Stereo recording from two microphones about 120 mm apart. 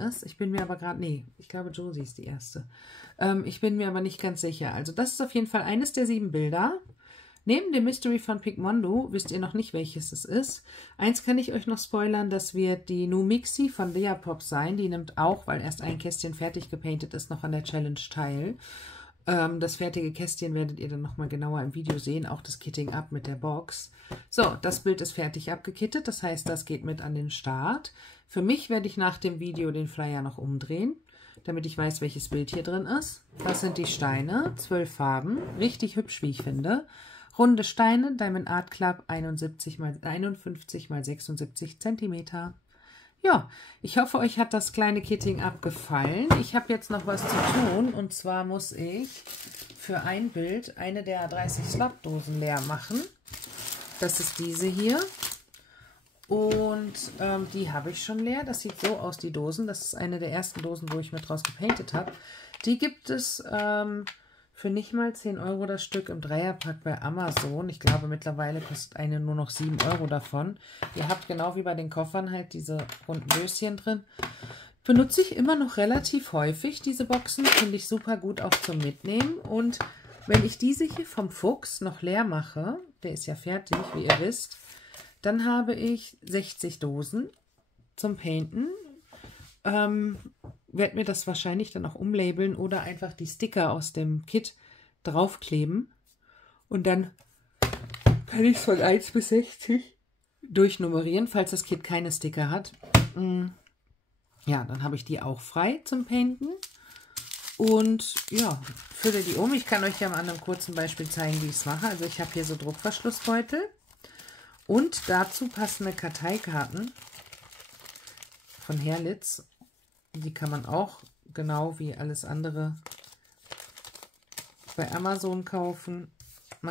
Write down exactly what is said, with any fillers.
ist. Ich bin mir aber gerade, nee, ich glaube Josie ist die erste. Ähm, ich bin mir aber nicht ganz sicher. Also das ist auf jeden Fall eines der sieben Bilder. Neben dem Mystery von Pigmondo wisst ihr noch nicht, welches es ist. Eins kann ich euch noch spoilern, das wird die Numixi von Leapop sein. Die nimmt auch, weil erst ein Kästchen fertig gepainted ist, noch an der Challenge teil. Ähm, das fertige Kästchen werdet ihr dann nochmal genauer im Video sehen, auch das Kitting ab mit der Box. So, das Bild ist fertig abgekittet, das heißt, das geht mit an den Start. Für mich werde ich nach dem Video den Flyer noch umdrehen, damit ich weiß, welches Bild hier drin ist. Das sind die Steine, zwölf Farben, richtig hübsch, wie ich finde. Runde Steine, Diamond Art Club, einundsiebzig mal einundfünfzig mal sechsundsiebzig Zentimeter. Ja, ich hoffe, euch hat das kleine Kitting-Up gefallen. Ich habe jetzt noch was zu tun, und zwar muss ich für ein Bild eine der dreißig Slot-Dosen leer machen. Das ist diese hier. Und ähm, die habe ich schon leer. Das sieht so aus, die Dosen. Das ist eine der ersten Dosen, wo ich mit draus gepaintet habe. Die gibt es ähm, für nicht mal zehn Euro das Stück im Dreierpack bei Amazon. Ich glaube, mittlerweile kostet eine nur noch sieben Euro davon. Ihr habt genau wie bei den Koffern halt diese runden Döschen drin. Benutze ich immer noch relativ häufig, diese Boxen. Finde ich super gut auch zum Mitnehmen. Und wenn ich diese hier vom Fuchs noch leer mache, der ist ja fertig, wie ihr wisst, dann habe ich sechzig Dosen zum Painten. Ähm, werde mir das wahrscheinlich dann auch umlabeln oder einfach die Sticker aus dem Kit draufkleben. Und dann kann ich es von eins bis sechzig durchnummerieren, falls das Kit keine Sticker hat. Ja, dann habe ich die auch frei zum Painten. Und ja, fülle die um. Ich kann euch ja mal an einem kurzen Beispiel zeigen, wie ich es mache. Also ich habe hier so Druckverschlussbeutel und dazu passende Karteikarten von Herlitz. Die kann man auch, genau wie alles andere, bei Amazon kaufen.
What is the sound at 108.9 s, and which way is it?
Speech, 30° left (ahead or behind).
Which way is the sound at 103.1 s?
65° left (ahead or behind).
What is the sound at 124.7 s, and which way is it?
Speech, 35° left (ahead or behind).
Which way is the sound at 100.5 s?
50° left (ahead or behind).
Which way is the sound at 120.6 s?
35° left (ahead or behind).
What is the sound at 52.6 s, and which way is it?
Frying, 25° left (ahead or behind).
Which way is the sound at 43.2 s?
40° left (ahead or behind).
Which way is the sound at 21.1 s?
50° left (ahead or behind).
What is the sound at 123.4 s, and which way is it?
Crumpling, 35° left (ahead or behind).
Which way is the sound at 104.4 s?
50° left (ahead or behind).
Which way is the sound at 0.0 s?
35° left (ahead or behind).